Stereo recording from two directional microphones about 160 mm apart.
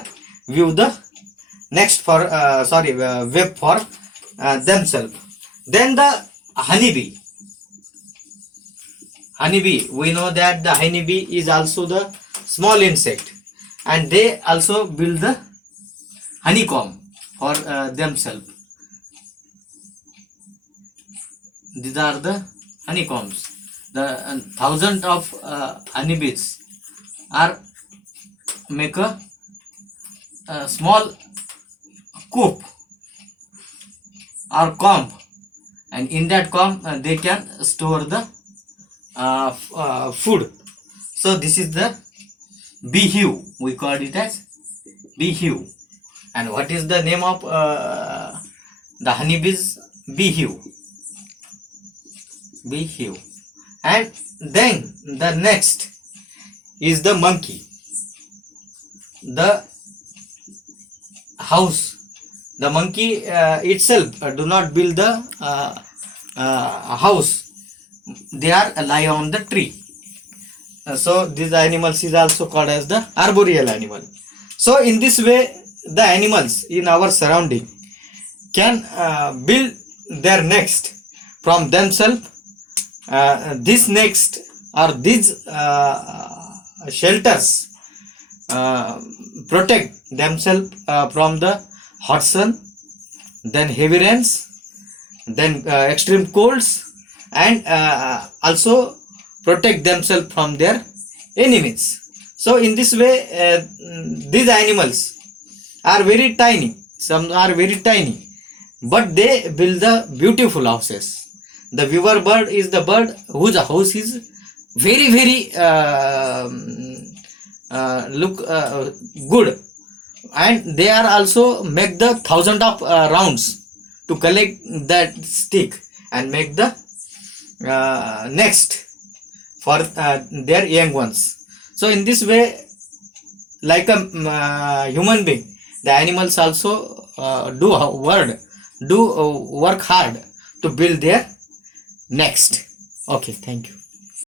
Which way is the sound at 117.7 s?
35° right (ahead or behind).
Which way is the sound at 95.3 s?
35° right (ahead or behind).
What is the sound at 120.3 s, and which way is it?
Speech, 35° right (ahead or behind).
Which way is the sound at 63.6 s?
40° right (ahead or behind).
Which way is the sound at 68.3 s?
20° right (ahead or behind).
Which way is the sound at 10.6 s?
40° right (ahead or behind).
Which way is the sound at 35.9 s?
Centre (ahead or behind).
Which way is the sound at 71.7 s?
35° right (ahead or behind).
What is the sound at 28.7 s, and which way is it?
Speech, 10° right (ahead or behind).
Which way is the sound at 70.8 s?
15° right (ahead or behind).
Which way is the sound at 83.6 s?
30° right (ahead or behind).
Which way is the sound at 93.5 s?
40° right (ahead or behind).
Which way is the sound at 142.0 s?
45° right (ahead or behind).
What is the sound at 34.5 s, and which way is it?
Speech, 5° left (ahead or behind).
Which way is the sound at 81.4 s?
40° right (ahead or behind).